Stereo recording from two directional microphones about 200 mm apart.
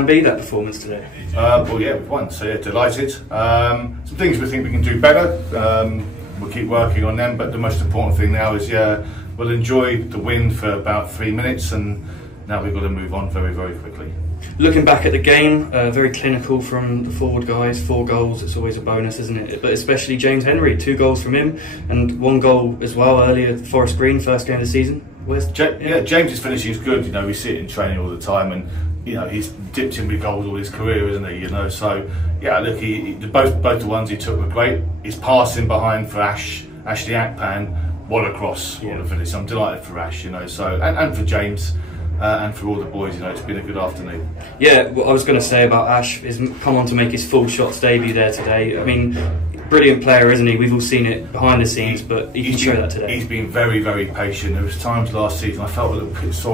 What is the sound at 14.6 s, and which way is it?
Speech, 40° left (ahead or behind).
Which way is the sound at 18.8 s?
40° left (ahead or behind).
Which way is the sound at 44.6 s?
40° left (ahead or behind).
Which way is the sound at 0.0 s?
40° left (ahead or behind).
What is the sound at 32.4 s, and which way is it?
Speech, centre (ahead or behind).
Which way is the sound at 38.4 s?
5° right (ahead or behind).